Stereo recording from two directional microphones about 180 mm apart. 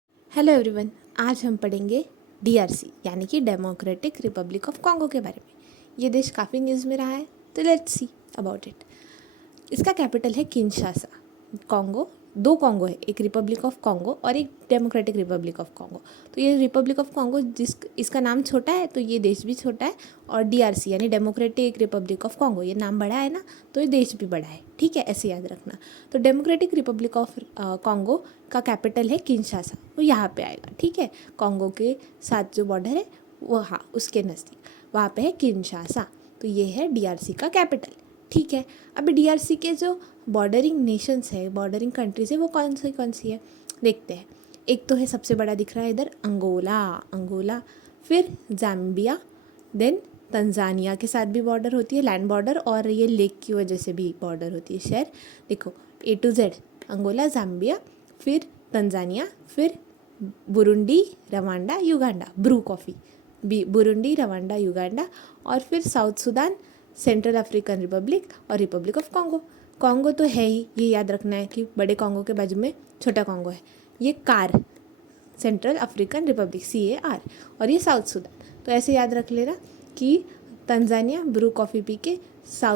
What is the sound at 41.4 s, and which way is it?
A woman's voice, 45° right (ahead or behind).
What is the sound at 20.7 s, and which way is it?
A woman's voice, 50° right (ahead or behind).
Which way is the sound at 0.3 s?
60° right (ahead or behind).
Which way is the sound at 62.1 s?
50° right (ahead or behind).